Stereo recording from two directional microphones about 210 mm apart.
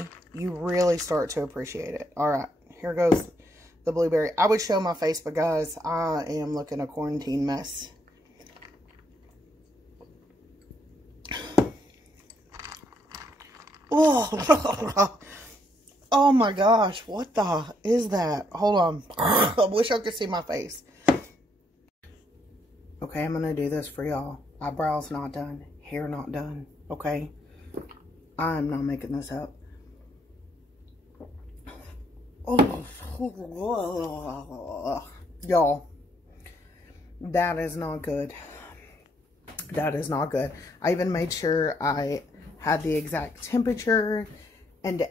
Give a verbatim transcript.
you really start to appreciate it. All right, here goes the blueberry. I would show my face, but guys, I am looking a quarantine mess. Oh, oh my gosh, what the is that? Hold on. I wish I could see my face. Okay, I'm gonna do this for y'all. Eyebrows not done, hair not done, okay? I'm not making this up. Oh, y'all, that is not good. That is not good. I even made sure I had the exact temperature and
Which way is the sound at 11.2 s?
20° right (ahead or behind).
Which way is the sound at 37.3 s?
10° left (ahead or behind).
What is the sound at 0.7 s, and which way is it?
Speech, 15° right (ahead or behind).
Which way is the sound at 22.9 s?
15° left (ahead or behind).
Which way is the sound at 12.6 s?
15° right (ahead or behind).